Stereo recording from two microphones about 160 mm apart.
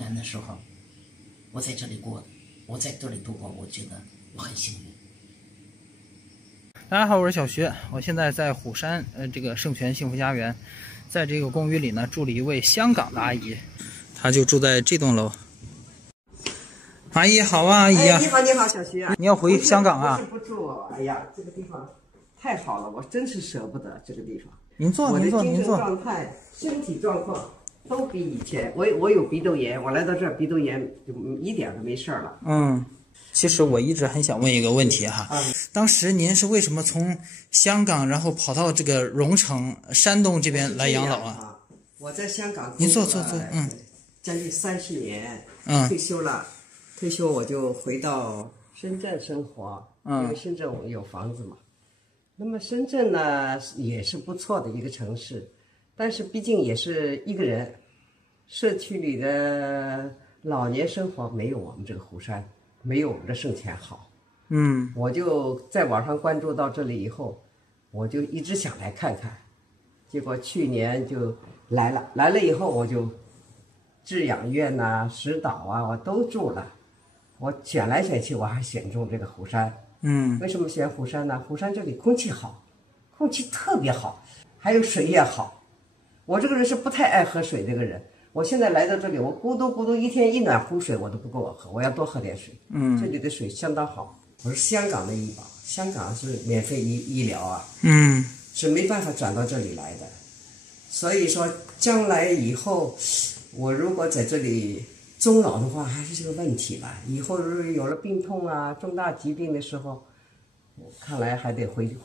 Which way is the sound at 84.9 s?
Centre (ahead or behind).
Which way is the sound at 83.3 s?
Centre (ahead or behind).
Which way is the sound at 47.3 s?
35° right (ahead or behind).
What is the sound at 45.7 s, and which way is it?
Speech, 5° right (ahead or behind).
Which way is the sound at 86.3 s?
25° right (ahead or behind).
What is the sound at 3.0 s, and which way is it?
Speech, 5° right (ahead or behind).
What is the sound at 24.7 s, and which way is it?
Speech, 25° right (ahead or behind).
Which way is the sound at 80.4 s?
25° right (ahead or behind).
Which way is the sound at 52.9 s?
30° right (ahead or behind).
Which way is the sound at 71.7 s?
45° right (ahead or behind).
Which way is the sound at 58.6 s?
25° right (ahead or behind).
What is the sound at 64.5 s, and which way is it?
Speech, 10° right (ahead or behind).